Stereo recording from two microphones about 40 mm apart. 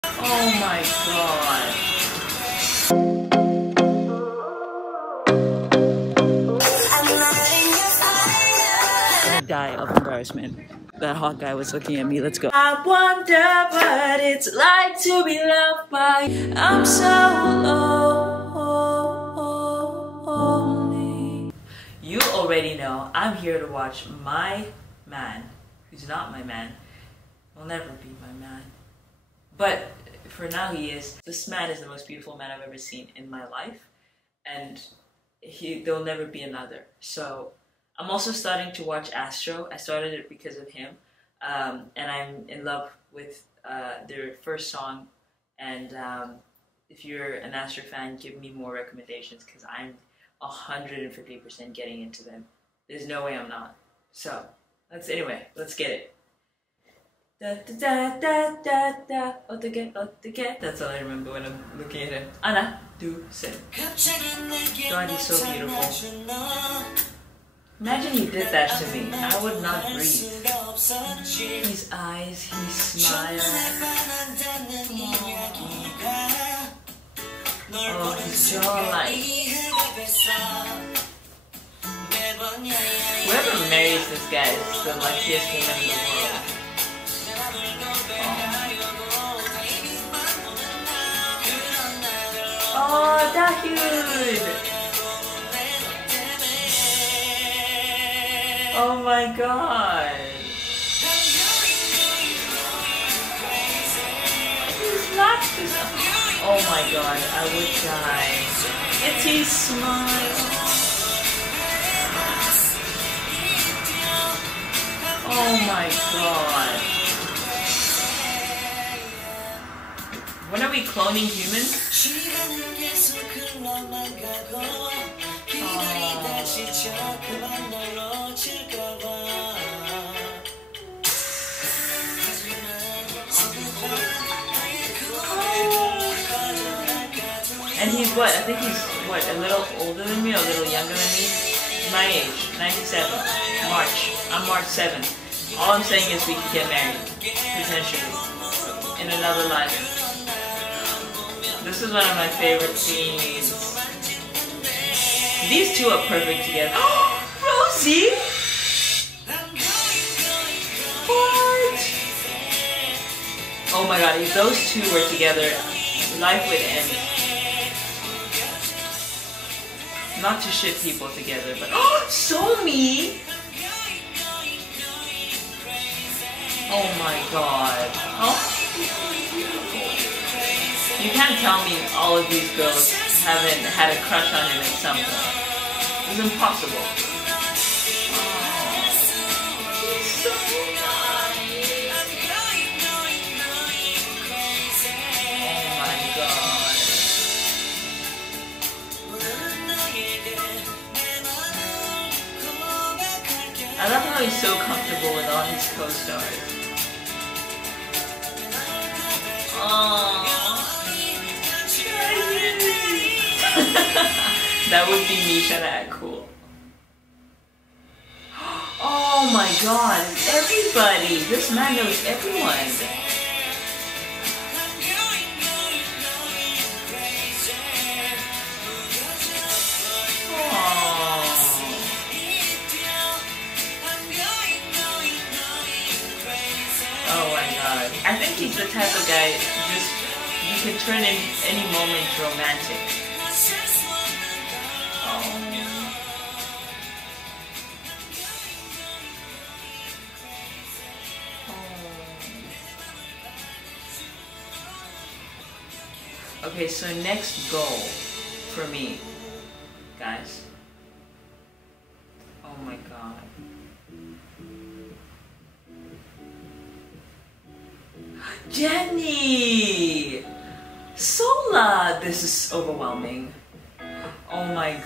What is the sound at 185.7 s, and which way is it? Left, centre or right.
Music, centre.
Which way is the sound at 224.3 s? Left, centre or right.
Centre.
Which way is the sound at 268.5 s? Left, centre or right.
Centre.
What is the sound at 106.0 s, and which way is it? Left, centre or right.
Speech, centre.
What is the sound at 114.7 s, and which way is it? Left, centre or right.
Music, centre.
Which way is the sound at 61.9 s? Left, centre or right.
Centre.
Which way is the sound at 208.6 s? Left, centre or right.
Centre.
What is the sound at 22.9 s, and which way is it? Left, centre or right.
Speech, centre.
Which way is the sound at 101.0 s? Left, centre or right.
Centre.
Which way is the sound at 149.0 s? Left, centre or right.
Centre.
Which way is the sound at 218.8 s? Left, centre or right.
Centre.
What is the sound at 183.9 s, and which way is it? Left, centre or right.
Speech, centre.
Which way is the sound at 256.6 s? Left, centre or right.
Centre.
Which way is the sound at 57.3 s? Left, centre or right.
Centre.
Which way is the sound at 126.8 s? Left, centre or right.
Centre.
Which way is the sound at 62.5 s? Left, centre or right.
Centre.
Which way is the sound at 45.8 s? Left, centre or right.
Centre.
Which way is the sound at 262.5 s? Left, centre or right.
Centre.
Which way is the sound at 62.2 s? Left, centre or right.
Centre.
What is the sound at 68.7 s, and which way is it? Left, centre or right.
Speech, centre.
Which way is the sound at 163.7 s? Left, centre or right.
Centre.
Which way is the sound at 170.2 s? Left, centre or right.
Centre.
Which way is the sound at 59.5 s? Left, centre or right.
Centre.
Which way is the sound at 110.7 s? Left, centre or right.
Centre.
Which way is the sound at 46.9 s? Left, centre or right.
Centre.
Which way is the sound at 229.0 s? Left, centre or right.
Centre.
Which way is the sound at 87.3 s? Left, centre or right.
Centre.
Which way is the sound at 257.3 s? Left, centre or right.
Centre.